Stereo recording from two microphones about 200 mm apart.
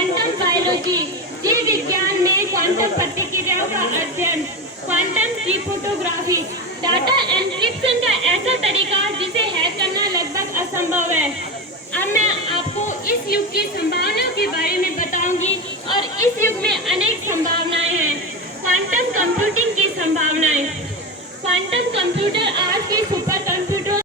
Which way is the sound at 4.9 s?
10° right (ahead or behind).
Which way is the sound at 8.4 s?
30° right (ahead or behind).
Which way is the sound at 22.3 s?
25° right (ahead or behind).